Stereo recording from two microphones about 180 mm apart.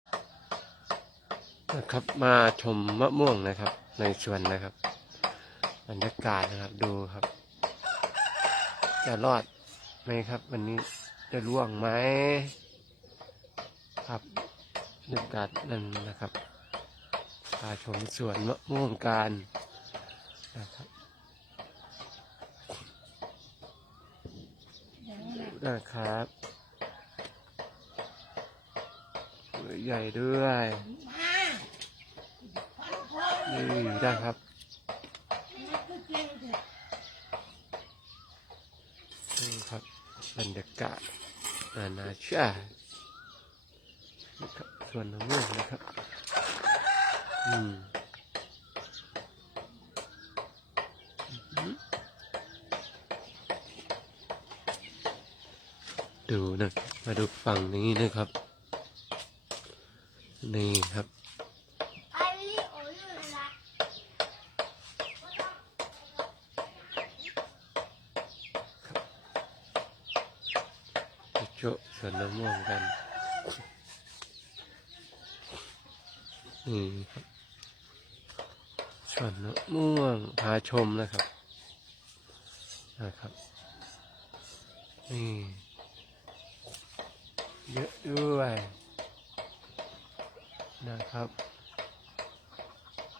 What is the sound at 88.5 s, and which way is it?
Chicken, 55° right (ahead or behind).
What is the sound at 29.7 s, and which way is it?
Speech, 10° right (ahead or behind).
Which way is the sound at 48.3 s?
60° right (ahead or behind).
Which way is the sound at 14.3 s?
55° right (ahead or behind).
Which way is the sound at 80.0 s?
5° right (ahead or behind).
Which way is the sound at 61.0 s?
5° left (ahead or behind).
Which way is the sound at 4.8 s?
40° right (ahead or behind).